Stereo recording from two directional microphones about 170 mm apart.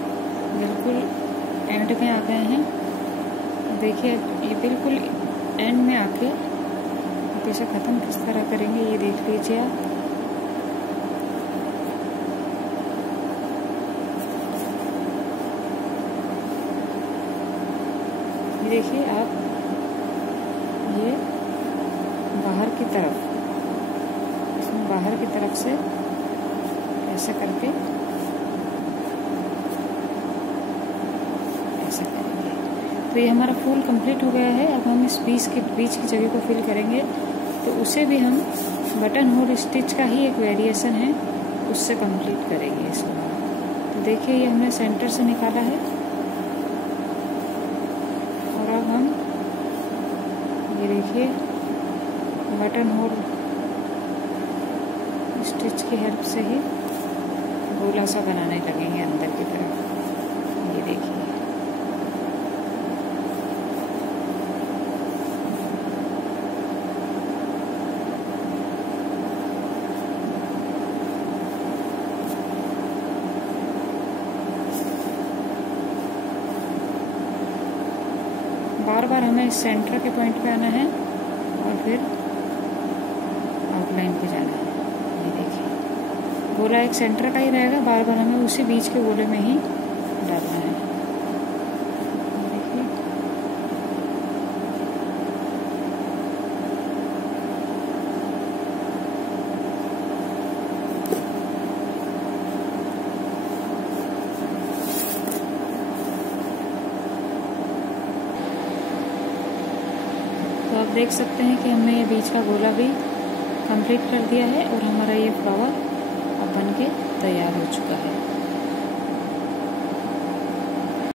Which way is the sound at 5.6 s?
40° left (ahead or behind).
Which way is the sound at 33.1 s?
45° left (ahead or behind).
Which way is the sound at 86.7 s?
45° left (ahead or behind).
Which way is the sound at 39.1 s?
40° left (ahead or behind).